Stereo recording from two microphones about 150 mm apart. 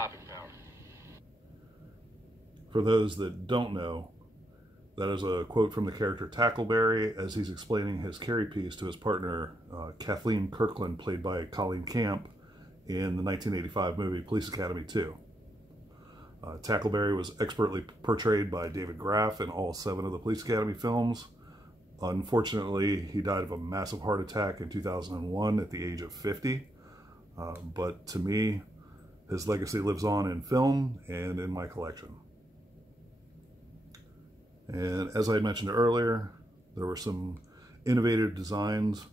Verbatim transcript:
For those that don't know, that is a quote from the character Tackleberry as he's explaining his carry piece to his partner, uh, Kathleen Kirkland, played by Colleen Camp, in the nineteen eighty-five movie Police Academy two. Uh, Tackleberry was expertly portrayed by David Graff in all seven of the Police Academy films. Unfortunately, he died of a massive heart attack in two thousand one at the age of fifty. Uh, but to me, his legacy lives on in film and in my collection. And as I mentioned earlier, there were some innovative designs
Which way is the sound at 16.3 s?
25° right (ahead or behind).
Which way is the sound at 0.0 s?
20° right (ahead or behind).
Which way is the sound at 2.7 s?
35° right (ahead or behind).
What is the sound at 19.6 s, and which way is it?
Speech, 25° right (ahead or behind).